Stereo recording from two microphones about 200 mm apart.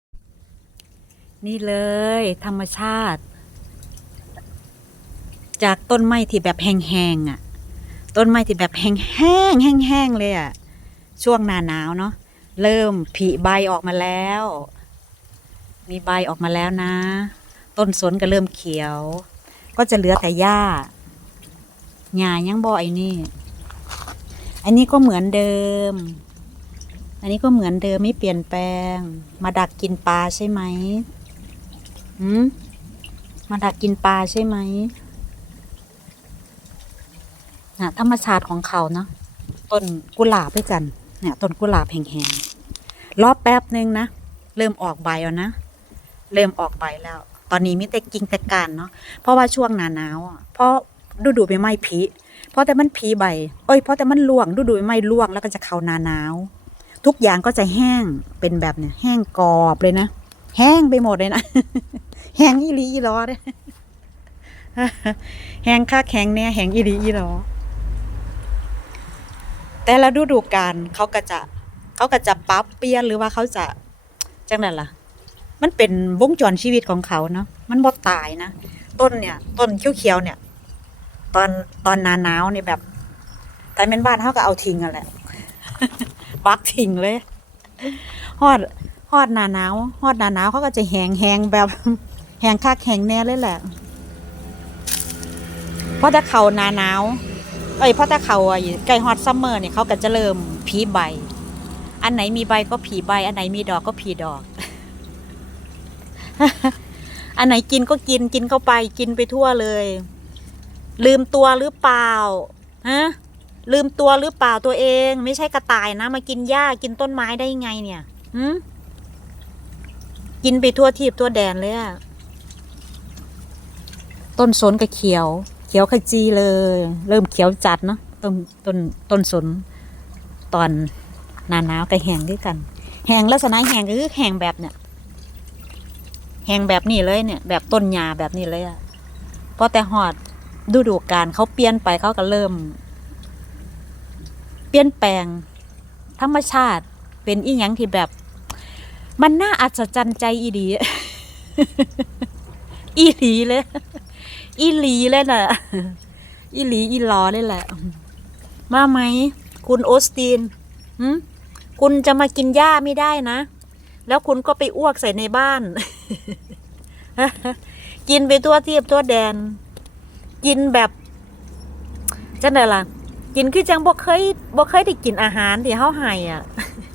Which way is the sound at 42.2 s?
30° left (ahead or behind).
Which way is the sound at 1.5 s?
10° right (ahead or behind).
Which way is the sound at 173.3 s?
5° right (ahead or behind).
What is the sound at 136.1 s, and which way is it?
Speech, 5° left (ahead or behind).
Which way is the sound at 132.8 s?
15° left (ahead or behind).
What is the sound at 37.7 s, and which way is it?
A woman's voice, 5° left (ahead or behind).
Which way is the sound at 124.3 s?
5° left (ahead or behind).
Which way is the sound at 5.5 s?
5° right (ahead or behind).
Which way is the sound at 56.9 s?
10° left (ahead or behind).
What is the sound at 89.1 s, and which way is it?
A woman's voice, 15° right (ahead or behind).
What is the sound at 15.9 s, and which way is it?
A woman's voice, 5° right (ahead or behind).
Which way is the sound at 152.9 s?
Centre (ahead or behind).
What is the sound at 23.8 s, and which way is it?
Biting, 15° left (ahead or behind).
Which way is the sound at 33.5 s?
5° right (ahead or behind).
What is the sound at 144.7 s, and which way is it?
A woman's voice, centre (ahead or behind).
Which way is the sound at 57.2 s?
10° left (ahead or behind).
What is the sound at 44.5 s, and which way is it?
Speech, centre (ahead or behind).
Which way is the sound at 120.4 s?
Centre (ahead or behind).